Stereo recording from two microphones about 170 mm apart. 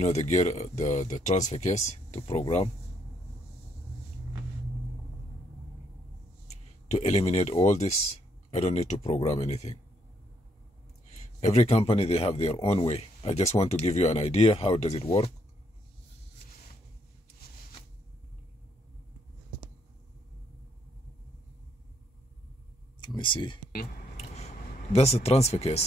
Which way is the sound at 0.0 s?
40° left (ahead or behind).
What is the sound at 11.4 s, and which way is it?
Speech, 40° left (ahead or behind).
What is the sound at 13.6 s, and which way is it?
Speech, 40° left (ahead or behind).